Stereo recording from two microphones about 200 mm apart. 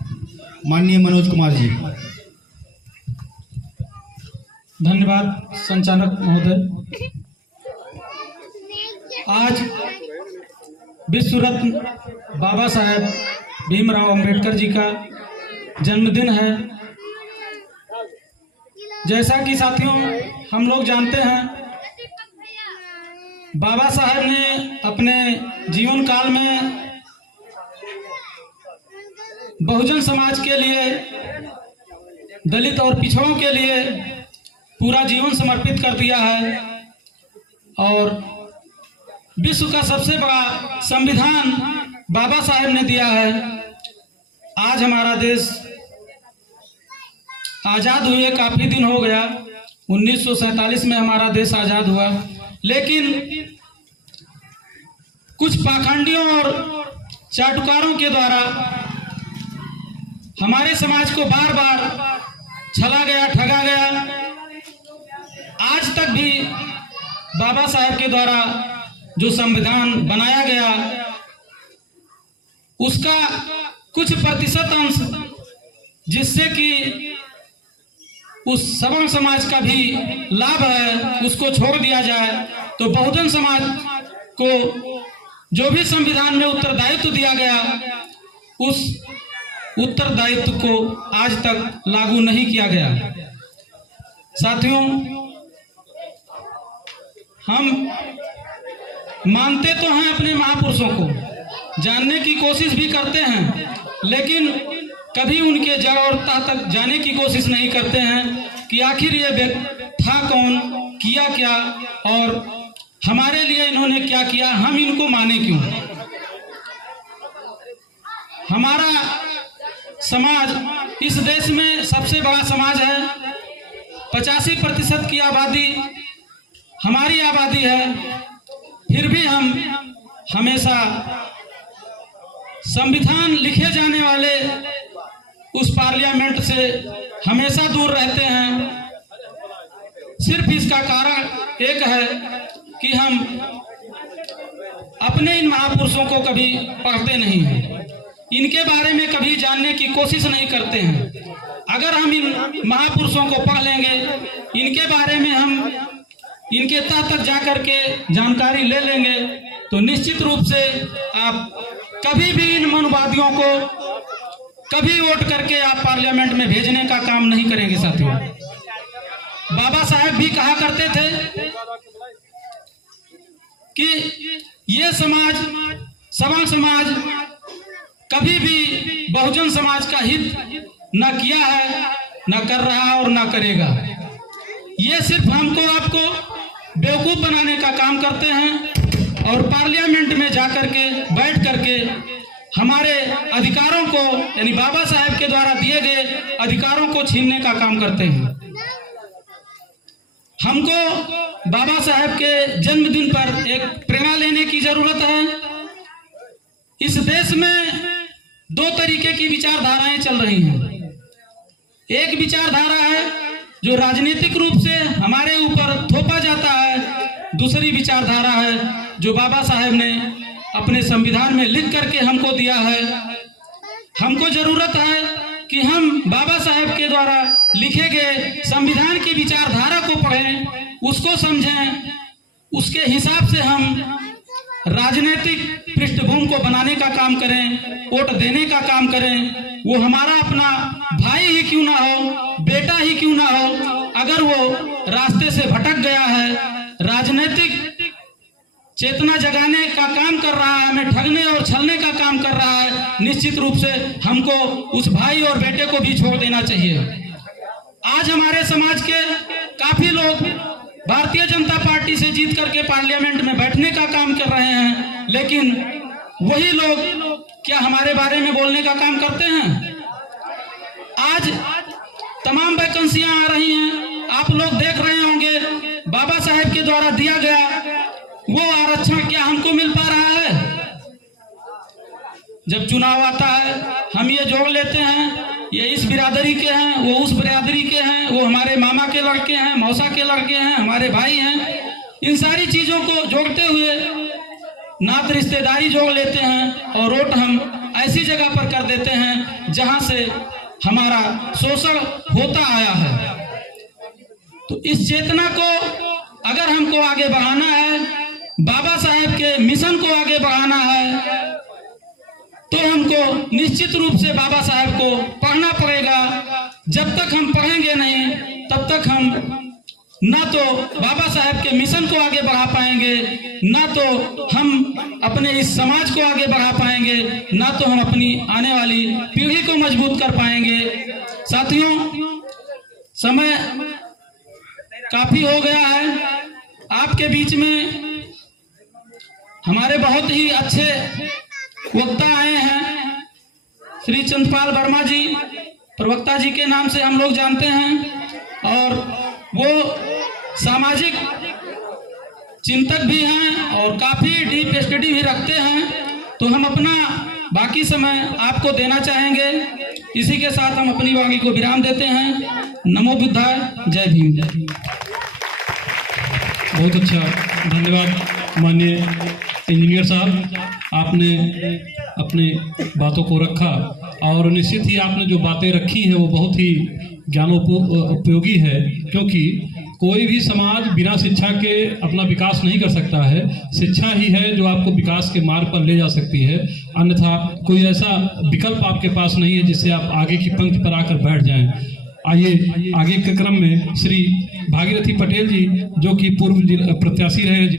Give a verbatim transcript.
माननीय मनोज कुमार जी। धन्यवाद संचालक महोदय। आज विश्व रत्न बाबा साहेब भीमराव अंबेडकर जी का जन्मदिन है। जैसा कि साथियों हम लोग जानते हैं, बाबा साहेब ने अपने जीवन काल में बहुजन समाज के लिए, दलित और पिछड़ों के लिए पूरा जीवन समर्पित कर दिया है और विश्व का सबसे बड़ा संविधान बाबा साहेब ने दिया है। आज हमारा देश आज़ाद हुए काफ़ी दिन हो गया, उन्नीस सौ सैंतालीस में हमारा देश आज़ाद हुआ, लेकिन कुछ पाखंडियों और चाटुकारों के द्वारा हमारे समाज को बार बार छला गया, ठगा गया। आज तक भी बाबा साहेब के द्वारा जो संविधान बनाया गया उसका कुछ प्रतिशत अंश, जिससे कि उस सवर्ण समाज का भी लाभ है, उसको छोड़ दिया जाए तो बहुजन समाज को जो भी संविधान में उत्तरदायित्व दिया गया उस उत्तरदायित्व को आज तक लागू नहीं किया गया। साथियों, हम मानते तो हैं अपने महापुरुषों को, जानने की कोशिश भी करते हैं, लेकिन कभी उनके जड़ और तह तक जाने की कोशिश नहीं करते हैं कि आखिर ये व्यक्ति था कौन, किया क्या और हमारे लिए इन्होंने क्या किया, हम इनको माने क्यों। हमारा समाज इस देश में सबसे बड़ा समाज है, पचासी प्रतिशत की आबादी हमारी आबादी है, फिर भी हम हमेशा संविधान लिखे जाने वाले उस पार्लियामेंट से हमेशा दूर रहते हैं। सिर्फ इसका कारण एक है कि हम अपने इन महापुरुषों को कभी पढ़ते नहीं हैं, इनके बारे में कभी जानने की कोशिश नहीं करते हैं। अगर हम इन महापुरुषों को पढ़ लेंगे, इनके बारे में हम इनके तह तक जाकर के जानकारी ले लेंगे, तो निश्चित रूप से आप कभी भी इन मनवादियों को कभी वोट करके आप पार्लियामेंट में भेजने का काम नहीं करेंगे। साथियों, बाबा साहेब भी कहा करते थे कि ये समाज, सवर्ण समाज कभी भी बहुजन समाज का हित न किया है, न कर रहा है और न करेगा। ये सिर्फ हमको आपको बेवकूफ बनाने का काम करते हैं और पार्लियामेंट में जाकर के बैठ करके हमारे अधिकारों को, यानी बाबा साहेब के द्वारा दिए गए अधिकारों को छीनने का काम करते हैं। हमको बाबा साहेब के जन्मदिन पर एक प्रेरणा लेने की जरूरत है। इस देश में दो तरीके की विचारधाराएं चल रही हैं। एक विचारधारा है जो राजनीतिक रूप से हमारे ऊपर थोपा जाता है, दूसरी विचारधारा है जो बाबा साहेब ने अपने संविधान में लिख करके हमको दिया है। हमको जरूरत है कि हम बाबा साहेब के द्वारा लिखे गए संविधान की विचारधारा को पढ़ें, उसको समझें, उसके हिसाब से हम राजनीतिक पृष्ठभूमि को बनाने का काम करें, वोट देने का काम करें। वो हमारा अपना भाई ही क्यों ना हो, बेटा ही क्यों ना हो, अगर वो रास्ते से भटक गया है, राजनीतिक चेतना जगाने का काम कर रहा है, हमें ठगने और छलने का काम कर रहा है, निश्चित रूप से हमको उस भाई और बेटे को भी छोड़ देना चाहिए। आज हमारे समाज के काफी लोग भारतीय जनता पार्टी से जीत करके पार्लियामेंट में बैठने का काम कर रहे हैं, लेकिन वही लोग क्या हमारे बारे में बोलने का काम करते हैं? आज तमाम वैकेंसियां आ रही हैं, आप लोग देख रहे होंगे, बाबा साहेब के द्वारा दिया गया वो आरक्षण क्या हमको मिल पा रहा है? जब चुनाव आता है हम ये जोड़ लेते हैं, ये इस बिरादरी के हैं, वो उस बिरादरी के हैं, वो हमारे मामा के लड़के हैं, मौसा के लड़के हैं, हमारे भाई हैं। इन सारी चीजों को जोड़ते हुए नात रिश्तेदारी जोड़ लेते हैं और वोट हम ऐसी जगह पर कर देते हैं जहां से हमारा शोषण होता आया है। तो इस चेतना को अगर हमको आगे बढ़ाना है, बाबा साहेब के मिशन को आगे बढ़ाना है, तो हमको निश्चित रूप से बाबा साहेब को पढ़ना पड़ेगा। जब तक हम पढ़ेंगे नहीं तब तक हम ना तो बाबा साहेब के मिशन को आगे बढ़ा पाएंगे, ना तो हम अपने इस समाज को आगे बढ़ा पाएंगे, ना तो हम अपनी आने वाली पीढ़ी को मजबूत कर पाएंगे। साथियों, समय काफी हो गया है। आपके बीच में हमारे बहुत ही अच्छे वक्ता आए हैं, श्री चंद्रपाल वर्मा जी, प्रवक्ता जी के नाम से हम लोग जानते हैं, और वो सामाजिक चिंतक भी हैं और काफी डीप स्टडी भी रखते हैं। तो हम अपना बाकी समय आपको देना चाहेंगे। इसी के साथ हम अपनी वाणी को विराम देते हैं। नमो बुद्धाय, जय भीम। बहुत अच्छा, धन्यवाद माननीय इंजीनियर साहब, आपने अपने बातों को रखा और निश्चित ही आपने जो बातें रखी हैं वो बहुत ही ज्ञानोपयोगी है, क्योंकि कोई भी समाज बिना शिक्षा के अपना विकास नहीं कर सकता है। शिक्षा ही है जो आपको विकास के मार्ग पर ले जा सकती है, अन्यथा कोई ऐसा विकल्प आपके पास नहीं है जिससे आप आगे की पंक्ति पर आकर बैठ जाएं। आइए आगे के क्रम में श्री भागीरथी पटेल जी, जो कि पूर्व प्रत्याशी रहे हैं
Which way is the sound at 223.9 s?
50° right (ahead or behind).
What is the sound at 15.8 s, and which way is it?
A man's voice, 50° right (ahead or behind).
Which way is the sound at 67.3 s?
45° right (ahead or behind).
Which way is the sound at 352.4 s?
50° right (ahead or behind).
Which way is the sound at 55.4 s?
50° right (ahead or behind).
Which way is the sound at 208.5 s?
50° right (ahead or behind).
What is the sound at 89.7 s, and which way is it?
A man's voice, 50° right (ahead or behind).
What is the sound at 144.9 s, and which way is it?
A man's voice, 50° right (ahead or behind).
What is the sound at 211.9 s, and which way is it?
A man's voice, 50° right (ahead or behind).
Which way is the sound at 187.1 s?
50° right (ahead or behind).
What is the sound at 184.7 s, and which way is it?
A man's voice, 50° right (ahead or behind).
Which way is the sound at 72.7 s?
50° right (ahead or behind).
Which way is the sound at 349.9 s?
40° left (ahead or behind).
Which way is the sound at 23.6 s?
50° right (ahead or behind).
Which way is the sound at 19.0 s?
50° right (ahead or behind).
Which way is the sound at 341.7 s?
50° right (ahead or behind).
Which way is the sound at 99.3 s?
50° right (ahead or behind).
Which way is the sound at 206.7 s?
50° right (ahead or behind).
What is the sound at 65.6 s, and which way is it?
A man's voice, 50° right (ahead or behind).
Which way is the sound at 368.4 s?
50° right (ahead or behind).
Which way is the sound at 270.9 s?
50° right (ahead or behind).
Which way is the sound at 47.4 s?
50° right (ahead or behind).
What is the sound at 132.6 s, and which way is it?
A man's voice, 50° right (ahead or behind).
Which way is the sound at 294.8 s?
50° right (ahead or behind).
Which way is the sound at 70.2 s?
50° right (ahead or behind).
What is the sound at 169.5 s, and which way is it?
A man's voice, 50° right (ahead or behind).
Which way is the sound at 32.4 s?
50° right (ahead or behind).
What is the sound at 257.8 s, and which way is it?
A man's voice, 50° right (ahead or behind).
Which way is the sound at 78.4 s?
50° right (ahead or behind).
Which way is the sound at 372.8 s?
50° right (ahead or behind).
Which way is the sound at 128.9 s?
50° right (ahead or behind).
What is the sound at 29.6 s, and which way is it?
A man's voice, 50° right (ahead or behind).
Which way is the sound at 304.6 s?
50° right (ahead or behind).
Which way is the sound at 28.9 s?
45° left (ahead or behind).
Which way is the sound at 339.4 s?
50° right (ahead or behind).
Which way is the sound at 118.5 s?
50° right (ahead or behind).